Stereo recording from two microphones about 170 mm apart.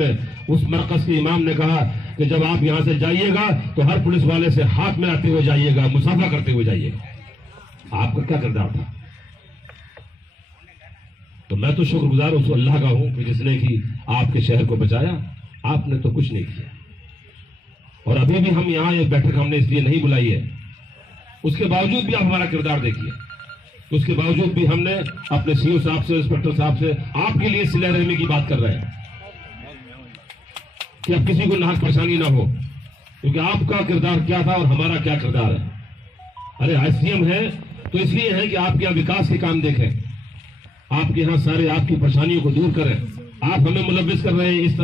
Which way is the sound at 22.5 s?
35° right (ahead or behind).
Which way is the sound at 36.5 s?
35° right (ahead or behind).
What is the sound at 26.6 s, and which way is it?
A man's voice, 40° right (ahead or behind).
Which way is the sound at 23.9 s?
35° right (ahead or behind).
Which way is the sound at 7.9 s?
35° right (ahead or behind).